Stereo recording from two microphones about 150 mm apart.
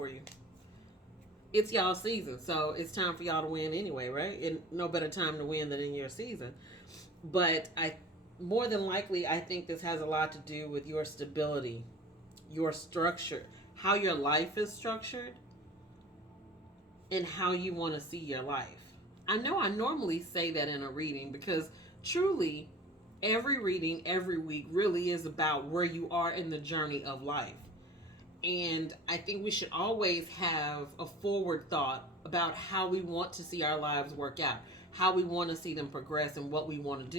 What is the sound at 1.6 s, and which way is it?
Speech, 20° left (ahead or behind).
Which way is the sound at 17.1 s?
20° left (ahead or behind).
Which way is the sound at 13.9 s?
25° left (ahead or behind).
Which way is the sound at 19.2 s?
20° left (ahead or behind).